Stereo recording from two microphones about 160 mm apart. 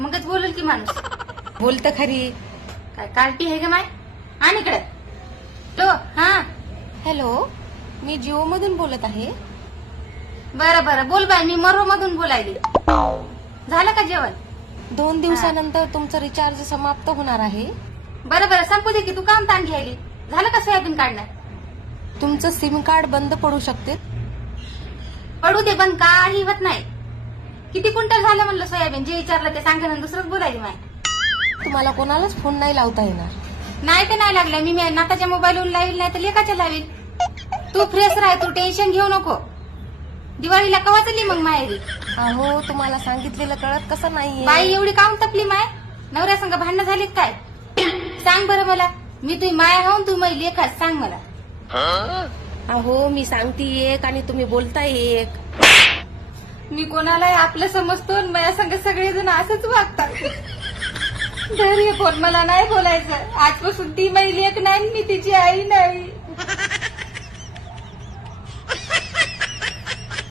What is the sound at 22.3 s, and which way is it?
A woman's voice, 65° right (ahead or behind).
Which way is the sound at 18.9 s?
5° left (ahead or behind).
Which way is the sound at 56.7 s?
10° left (ahead or behind).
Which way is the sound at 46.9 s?
Centre (ahead or behind).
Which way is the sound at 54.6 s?
70° right (ahead or behind).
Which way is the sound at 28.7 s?
Centre (ahead or behind).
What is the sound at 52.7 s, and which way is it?
A woman's voice, 50° right (ahead or behind).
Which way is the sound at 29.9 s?
5° left (ahead or behind).